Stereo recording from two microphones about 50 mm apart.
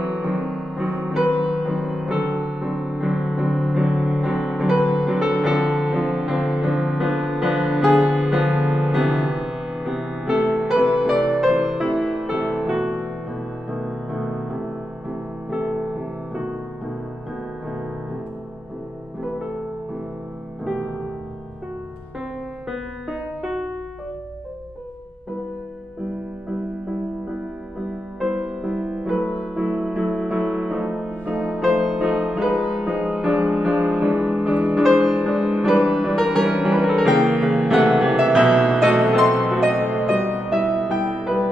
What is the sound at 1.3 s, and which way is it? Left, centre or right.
Music, centre.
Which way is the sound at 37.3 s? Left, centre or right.
Centre.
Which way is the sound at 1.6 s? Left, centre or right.
Centre.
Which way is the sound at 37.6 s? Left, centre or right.
Centre.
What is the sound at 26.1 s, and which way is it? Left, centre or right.
Music, centre.